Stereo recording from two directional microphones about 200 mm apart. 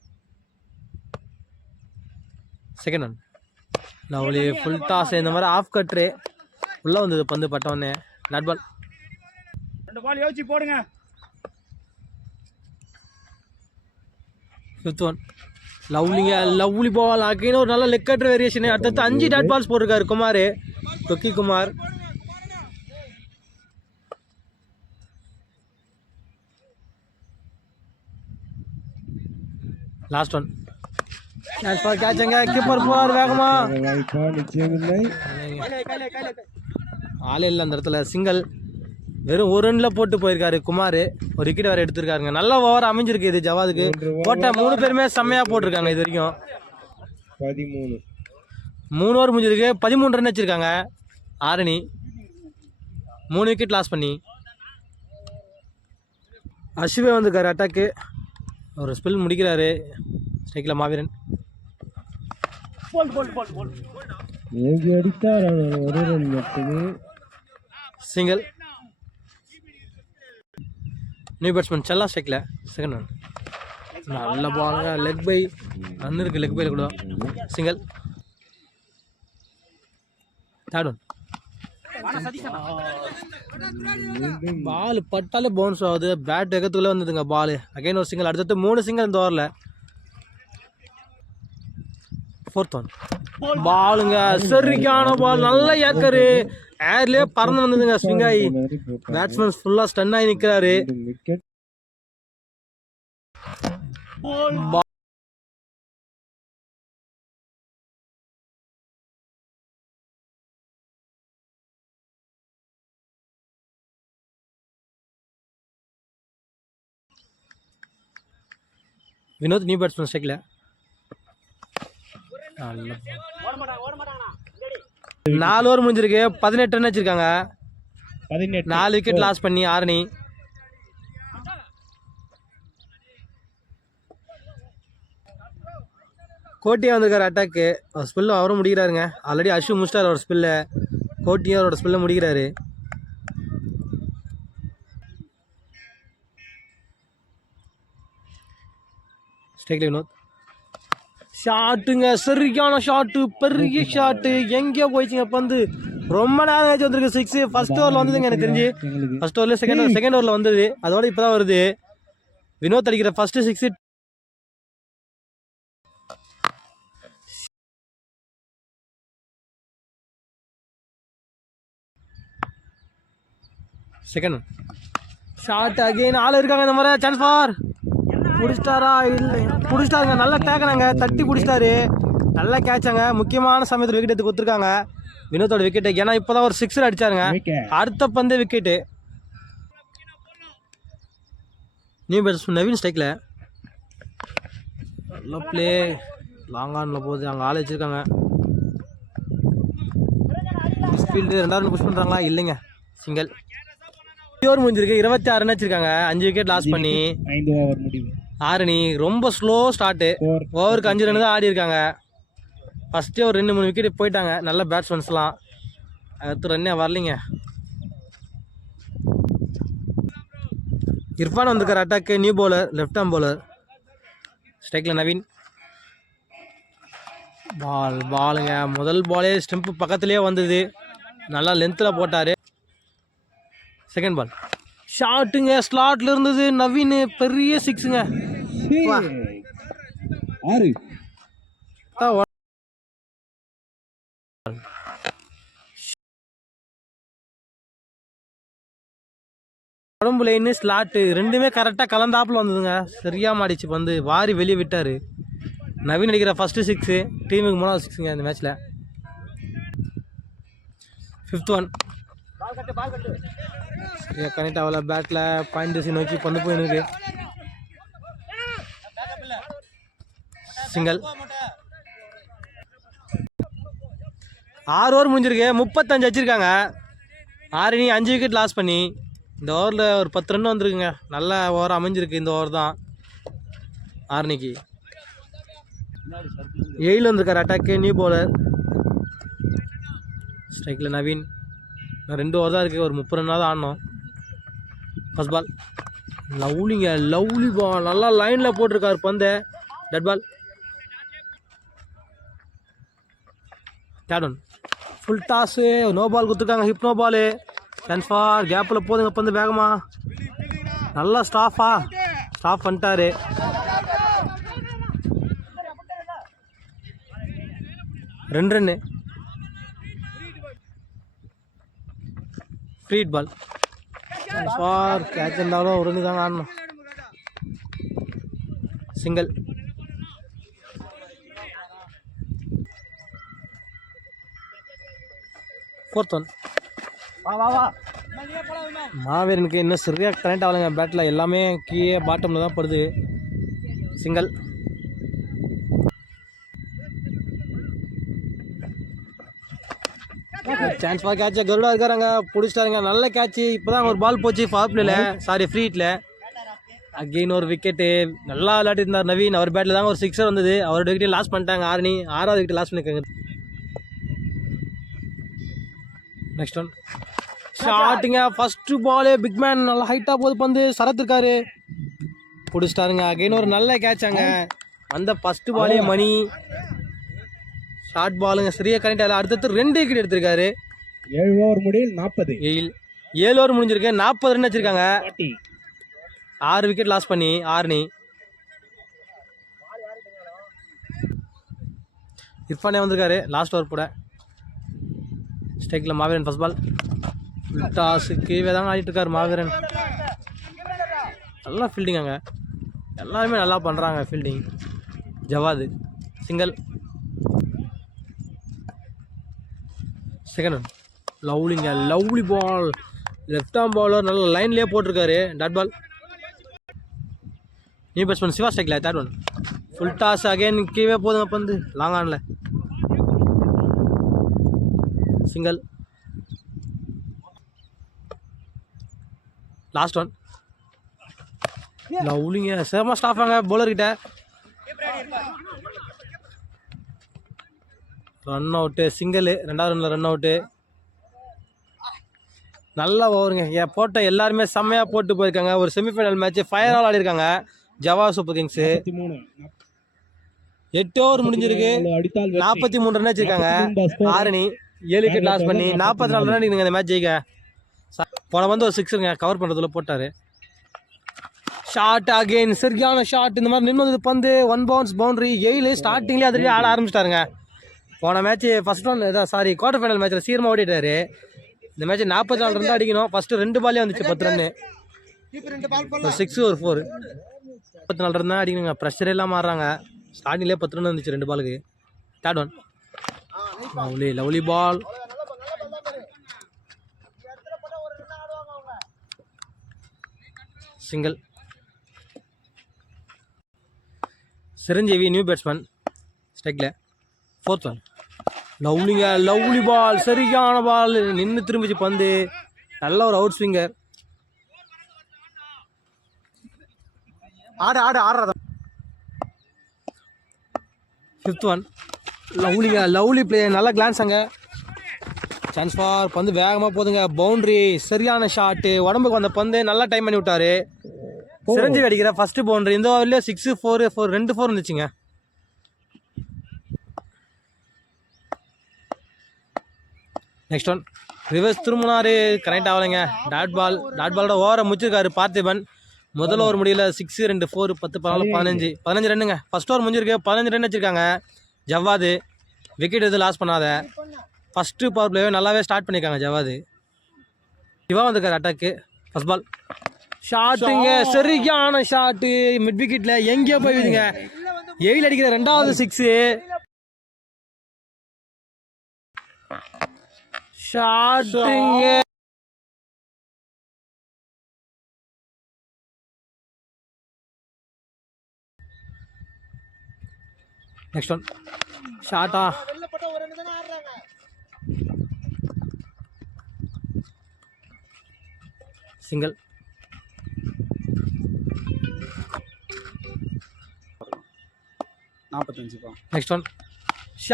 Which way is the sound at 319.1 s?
50° right (ahead or behind).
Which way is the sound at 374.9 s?
10° left (ahead or behind).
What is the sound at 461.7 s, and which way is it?
Speech, centre (ahead or behind).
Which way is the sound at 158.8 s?
15° right (ahead or behind).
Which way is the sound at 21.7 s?
55° right (ahead or behind).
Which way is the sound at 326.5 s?
55° left (ahead or behind).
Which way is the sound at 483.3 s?
30° right (ahead or behind).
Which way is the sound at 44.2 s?
10° left (ahead or behind).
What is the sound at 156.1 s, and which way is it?
Speech, 15° left (ahead or behind).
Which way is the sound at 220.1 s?
65° left (ahead or behind).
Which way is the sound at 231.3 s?
Centre (ahead or behind).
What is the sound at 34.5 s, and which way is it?
Speech, 60° right (ahead or behind).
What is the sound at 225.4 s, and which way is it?
Music, 15° right (ahead or behind).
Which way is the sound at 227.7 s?
5° left (ahead or behind).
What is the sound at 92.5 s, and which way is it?
Speech, 10° left (ahead or behind).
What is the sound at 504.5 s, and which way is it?
Vehicle, 35° right (ahead or behind).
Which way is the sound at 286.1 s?
30° right (ahead or behind).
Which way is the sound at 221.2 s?
10° left (ahead or behind).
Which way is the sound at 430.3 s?
15° right (ahead or behind).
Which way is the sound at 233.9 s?
5° left (ahead or behind).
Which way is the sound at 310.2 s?
45° right (ahead or behind).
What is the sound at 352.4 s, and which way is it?
A man's voice, 20° right (ahead or behind).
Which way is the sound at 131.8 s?
55° right (ahead or behind).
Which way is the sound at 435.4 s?
25° left (ahead or behind).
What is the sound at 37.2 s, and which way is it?
Speech, 30° left (ahead or behind).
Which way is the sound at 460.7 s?
5° left (ahead or behind).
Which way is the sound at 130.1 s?
55° right (ahead or behind).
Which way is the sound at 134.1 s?
20° left (ahead or behind).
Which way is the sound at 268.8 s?
25° right (ahead or behind).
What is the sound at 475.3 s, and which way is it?
Speech, 55° right (ahead or behind).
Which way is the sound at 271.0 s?
25° right (ahead or behind).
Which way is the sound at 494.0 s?
Centre (ahead or behind).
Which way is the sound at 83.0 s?
60° left (ahead or behind).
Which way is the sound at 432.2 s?
10° left (ahead or behind).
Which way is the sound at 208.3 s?
Centre (ahead or behind).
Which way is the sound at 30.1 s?
5° left (ahead or behind).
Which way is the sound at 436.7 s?
5° left (ahead or behind).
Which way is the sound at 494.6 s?
10° left (ahead or behind).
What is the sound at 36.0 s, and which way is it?
Speech, 55° left (ahead or behind).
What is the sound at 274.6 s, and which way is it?
A man's voice, 15° left (ahead or behind).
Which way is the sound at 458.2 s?
Centre (ahead or behind).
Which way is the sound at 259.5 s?
60° left (ahead or behind).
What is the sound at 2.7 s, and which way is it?
Speech, 5° left (ahead or behind).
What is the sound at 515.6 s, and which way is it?
Speech, 30° left (ahead or behind).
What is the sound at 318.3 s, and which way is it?
A man's voice, 10° left (ahead or behind).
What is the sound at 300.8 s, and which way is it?
Music, 60° left (ahead or behind).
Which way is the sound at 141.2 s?
10° left (ahead or behind).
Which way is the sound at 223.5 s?
15° right (ahead or behind).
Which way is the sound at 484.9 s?
25° right (ahead or behind).